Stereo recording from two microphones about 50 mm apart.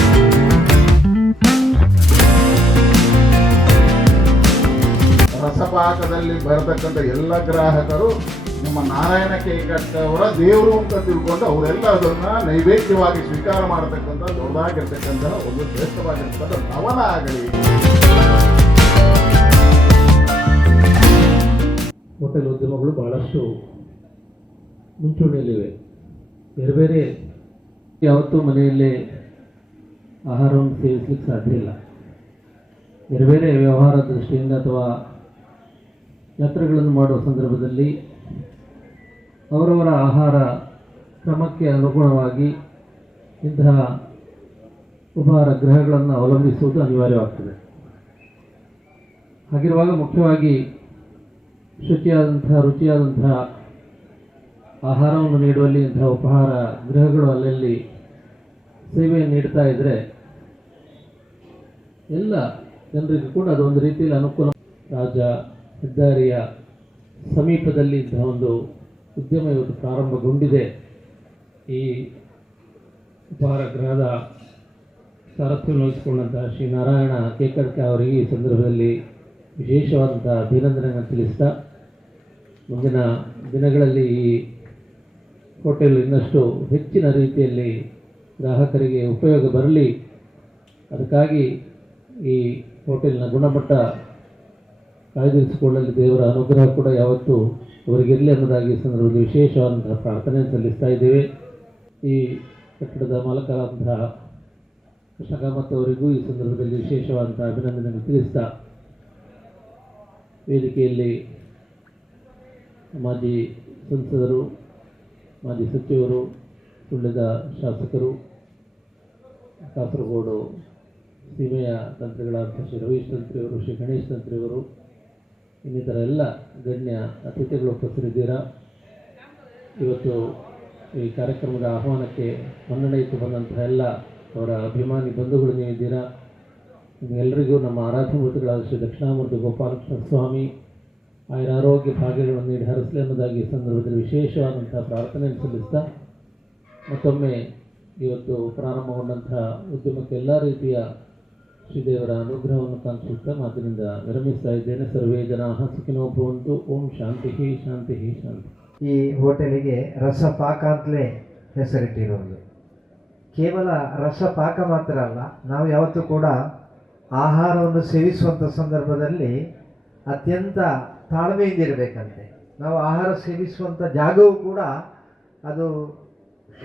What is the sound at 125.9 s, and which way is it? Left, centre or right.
A man's voice, centre.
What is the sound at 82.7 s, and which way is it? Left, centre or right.
Speech, centre.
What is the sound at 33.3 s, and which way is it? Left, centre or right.
A man's voice, centre.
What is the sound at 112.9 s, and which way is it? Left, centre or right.
A man's voice, centre.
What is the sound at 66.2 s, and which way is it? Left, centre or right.
Speech, centre.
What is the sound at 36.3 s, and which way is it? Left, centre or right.
A man's voice, centre.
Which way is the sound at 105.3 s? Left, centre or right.
Centre.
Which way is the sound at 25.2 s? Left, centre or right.
Centre.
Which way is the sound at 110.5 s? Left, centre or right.
Centre.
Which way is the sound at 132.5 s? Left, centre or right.
Centre.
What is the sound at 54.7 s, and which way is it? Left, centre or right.
A man's voice, centre.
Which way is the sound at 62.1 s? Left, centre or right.
Centre.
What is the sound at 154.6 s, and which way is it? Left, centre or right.
Speech, centre.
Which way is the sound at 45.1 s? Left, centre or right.
Centre.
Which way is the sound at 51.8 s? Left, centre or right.
Centre.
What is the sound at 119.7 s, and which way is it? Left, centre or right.
A man's voice, centre.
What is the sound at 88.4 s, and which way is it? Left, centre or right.
A man's voice, centre.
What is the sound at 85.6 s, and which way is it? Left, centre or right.
Speech, centre.